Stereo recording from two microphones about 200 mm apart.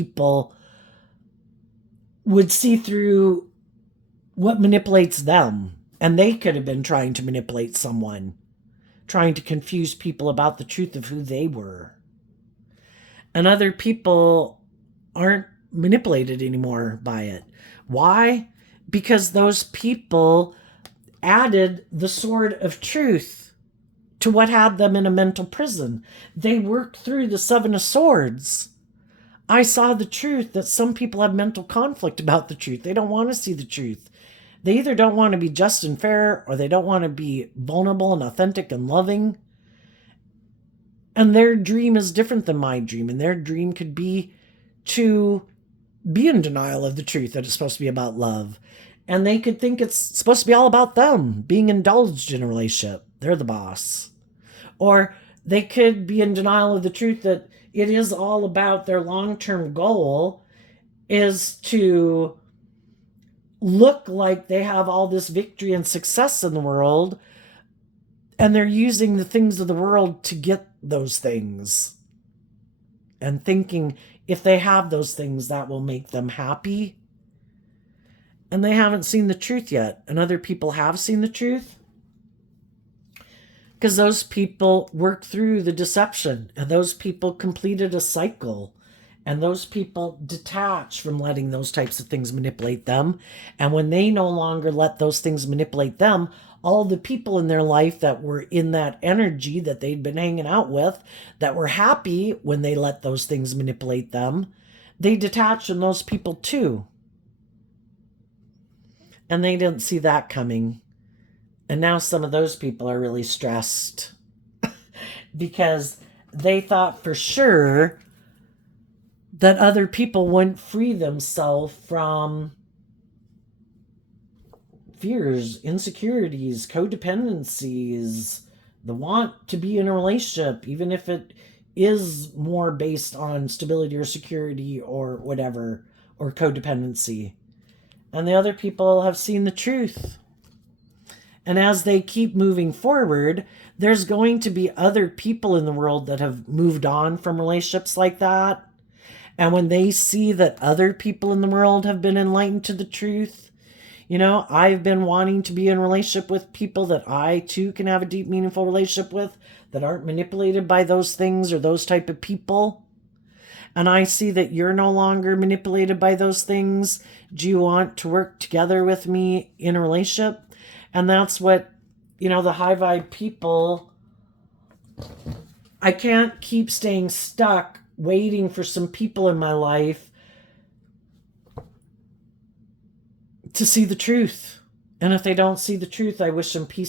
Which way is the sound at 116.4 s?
30° right (ahead or behind).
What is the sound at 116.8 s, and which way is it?
Speech, 35° right (ahead or behind).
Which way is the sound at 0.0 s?
40° right (ahead or behind).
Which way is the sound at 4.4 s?
30° right (ahead or behind).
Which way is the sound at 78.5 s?
45° right (ahead or behind).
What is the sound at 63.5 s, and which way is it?
Speech, 40° right (ahead or behind).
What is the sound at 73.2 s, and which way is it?
Speech, 40° right (ahead or behind).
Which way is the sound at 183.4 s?
40° right (ahead or behind).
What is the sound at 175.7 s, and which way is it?
Speech, 50° right (ahead or behind).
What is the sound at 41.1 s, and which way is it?
A woman's voice, 40° right (ahead or behind).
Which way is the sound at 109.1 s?
40° right (ahead or behind).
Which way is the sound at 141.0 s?
40° right (ahead or behind).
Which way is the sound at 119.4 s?
45° right (ahead or behind).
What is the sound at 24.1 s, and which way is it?
Speech, 45° right (ahead or behind).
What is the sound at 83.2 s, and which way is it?
Speech, 35° right (ahead or behind).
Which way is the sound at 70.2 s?
40° right (ahead or behind).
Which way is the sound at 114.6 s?
35° right (ahead or behind).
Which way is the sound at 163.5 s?
40° right (ahead or behind).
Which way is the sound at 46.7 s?
45° right (ahead or behind).